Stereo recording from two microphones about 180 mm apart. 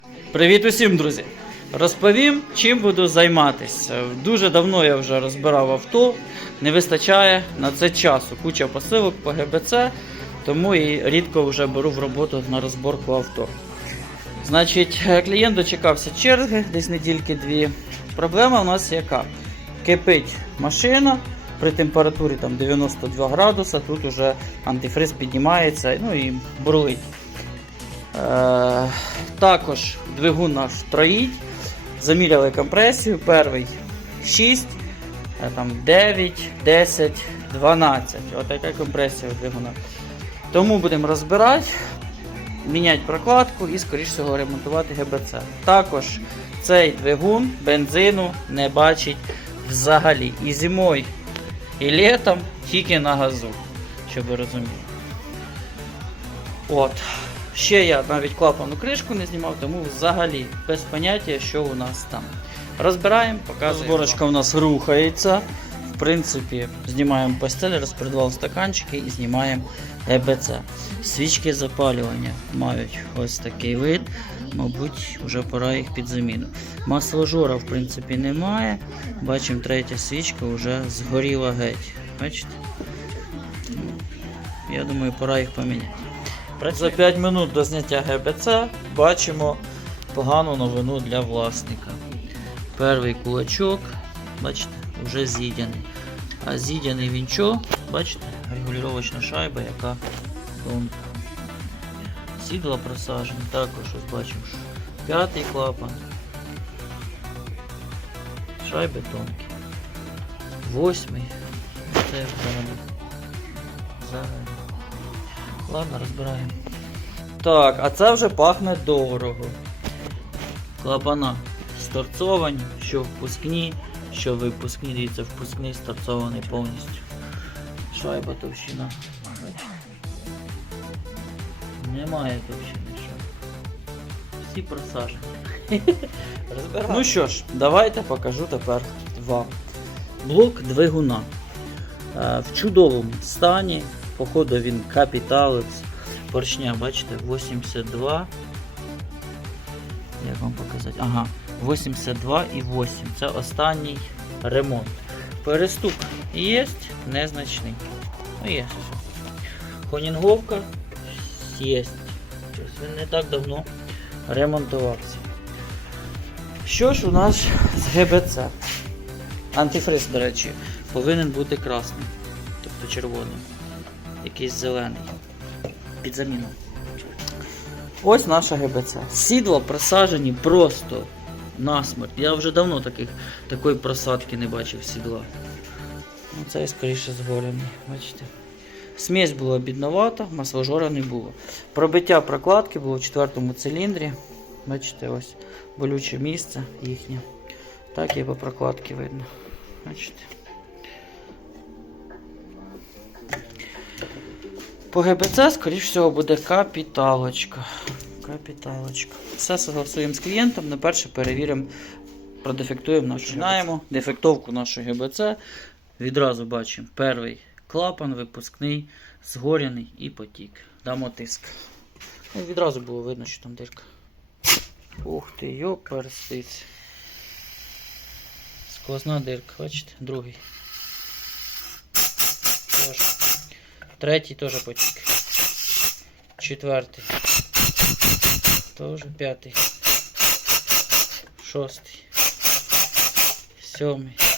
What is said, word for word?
Привіт усім, друзі! Розповім, чим буду займатися. Дуже давно я вже розбирав авто, не вистачає на це часу. Куча посилок по ге бе це, тому і рідко вже беру в роботу на розборку авто. Значить, клієнт дочекався черги, десь недільки-дві. Проблема у нас яка? Кипить машина, при температурі там дев'яносто два градуса, тут вже антифриз піднімається, ну і бурлить. Е, також двигун наш троїть, заміряли компресію, перший шість, там дев'ять, десять, дванадцять, ось така компресія двигуна. Тому будемо розбирати, міняти прокладку і, скоріш всього, ремонтувати ге бе це. Також цей двигун бензину не бачить взагалі. І зимою, і літом тільки на газу, щоб ви розуміли. От. Ще я навіть клапану кришку не знімав, тому взагалі без поняття, що у нас там. Розбираємо, показуємо. Зборочка у нас рухається. В принципі, знімаємо постель, розпредвал стаканчики і знімаємо ге бе це. Свічки запалювання мають ось такий вид. Мабуть, вже пора їх під заміну. Масложора, в принципі, немає. Бачимо, третя свічка вже згоріла геть. Бачите? Я думаю, пора їх поміняти. За п'ять минут до зняття ге бе це бачимо погану новину для власника. Перший кулачок, бачите, вже з'їдений. А з'їдений він що? Бачите, регулювачна шайба, яка тонка. Сідла просажені, також ось бачимо, що п'ятий клапан. Шайби тонкі. Восьмий. Це взагалі. Взагалі. Ладно, розбираємо. Так, а це вже пахне дорого. Клапана сторцовані, що впускні, що випускні. Дивіться, впускний сторцований повністю. Шайба товщина. Немає товщини шайби. Всі просажені. Розбираємо. Ну що ж, давайте покажу тепер вам. Блок двигуна. В чудовому стані. Походу він Capitalix. Поршня, бачите, вісімдесят два. Як вам показати? Ага, вісімдесят два і вісім. Це останній ремонт. Перестук є, незначний. Ну є. Хонінговка є. Він не так давно ремонтувався. Що ж у нас з ге бе це? Антифриз, до речі, повинен бути красним. Тобто червоним. Якийсь зелений. Під заміну. Ось наша ге бе це. Сідла просажені просто насмерть. Я вже давно таких, такої просадки не бачив сідла. Оце скоріше згорений. Бачите? Смесь була бідновата, масложора не було. Пробиття прокладки було в четвертому циліндрі. Бачите, ось болюче місце їхнє. Так і по прокладці видно. Бачите? По ге бе це, скоріш всього, буде капіталочка. Капіталочка. Все согласуємо з клієнтом, на перше перевіримо, продефектуємо нашу Починаємо дефектовку нашої ге бе це. Відразу бачимо перший клапан, випускний, згоряний і потік. Дамо тиск. І відразу було видно, що там дирка. Ух ти, йоперстиць. Сквозна дирка, бачите? Другий. Тож. Третій теж потік. Четвертий. Теж п'ятий. Шостий. Сьомий.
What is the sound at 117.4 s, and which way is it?
Speech, 5° left (ahead or behind).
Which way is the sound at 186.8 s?
5° right (ahead or behind).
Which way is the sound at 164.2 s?
15° right (ahead or behind).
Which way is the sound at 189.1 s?
Centre (ahead or behind).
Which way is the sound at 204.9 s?
Centre (ahead or behind).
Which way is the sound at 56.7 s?
Centre (ahead or behind).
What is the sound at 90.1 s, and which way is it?
Speech, 5° right (ahead or behind).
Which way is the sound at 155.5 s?
10° right (ahead or behind).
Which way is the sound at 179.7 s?
5° left (ahead or behind).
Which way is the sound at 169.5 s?
25° right (ahead or behind).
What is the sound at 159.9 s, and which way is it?
Speech, 5° left (ahead or behind).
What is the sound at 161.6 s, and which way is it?
Speech, 10° left (ahead or behind).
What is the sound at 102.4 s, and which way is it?
Speech, 5° left (ahead or behind).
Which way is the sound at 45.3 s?
10° left (ahead or behind).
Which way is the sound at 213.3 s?
Centre (ahead or behind).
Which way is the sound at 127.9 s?
15° right (ahead or behind).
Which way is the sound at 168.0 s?
25° right (ahead or behind).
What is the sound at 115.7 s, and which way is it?
Speech, 5° left (ahead or behind).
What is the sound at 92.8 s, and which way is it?
Speech, centre (ahead or behind).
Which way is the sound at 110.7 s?
5° left (ahead or behind).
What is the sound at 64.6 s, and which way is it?
Speech, 15° left (ahead or behind).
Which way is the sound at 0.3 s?
Centre (ahead or behind).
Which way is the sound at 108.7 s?
5° right (ahead or behind).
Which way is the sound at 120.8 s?
5° left (ahead or behind).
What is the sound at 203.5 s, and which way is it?
Tick-tock, 10° right (ahead or behind).